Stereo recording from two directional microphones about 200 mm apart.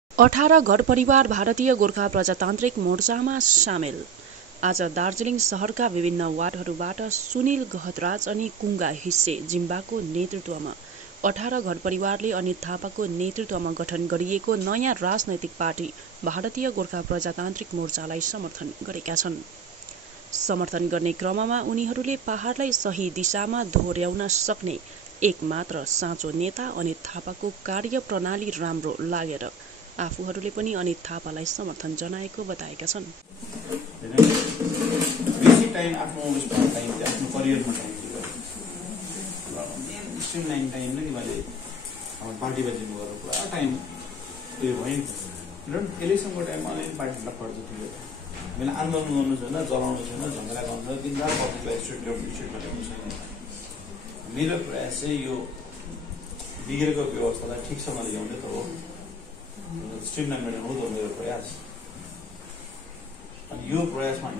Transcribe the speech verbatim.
अठार घर परिवार भारतीय गोर्खा प्रजातान्त्रिक मोर्चामा सामेल। आज दार्जिलिङ शहरका विभिन्न वार्डहरूबाट सुनिल गहतराज अनि कुङ्गा हिस्से जिम्बाको नेतृत्वमा अठार घर परिवारले अनित थापाको नेतृत्वमा गठन गरिएको नयाँ राजनैतिक पार्टी भारतीय गोर्खा प्रजातान्त्रिक मोर्चालाई समर्थन गरेका छन्। समर्थन गर्ने क्रममा उनीहरूले पहाडलाई सही दिशामा दोहोर्याउन सक्ने एकमात्र साँचो नेता अनित थापाको कार्यप्रणाली राम्रो लागेर आफूहरूले पनि अनित थापालाई समर्थन जनाएको बताएका छन्। बेसी टाइम आफ्नो उसमा टाइम आफ्नो करियरमा टाइम दियो स्ट्रिम लाइन टाइम नै मैले पार्टी बजेट गरेर पुरा टाइम उयो भयो नि त। इलेक्सनको टाइममा अलिअलि पार्टीलाई खर्च थियो, मैले आन्दोलन गर्नु छैन, चलाउनु छैन, झगडा गर्नु छैन, दिन रात पब्लिकलाई स्ट्रिट ल्याउनु स्ट्रिटमा ल्याउनु छैन। मेरो प्रयास चाहिँ यो बिग्रेको व्यवस्थालाई ठिकसँगले ल्याउने त हो, स्ट्रिम लाइन हो त मेरो प्रयास। अनि यो प्रयासमा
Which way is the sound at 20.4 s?
45° right (ahead or behind).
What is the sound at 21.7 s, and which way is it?
Speech, 40° right (ahead or behind).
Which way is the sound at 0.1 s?
45° right (ahead or behind).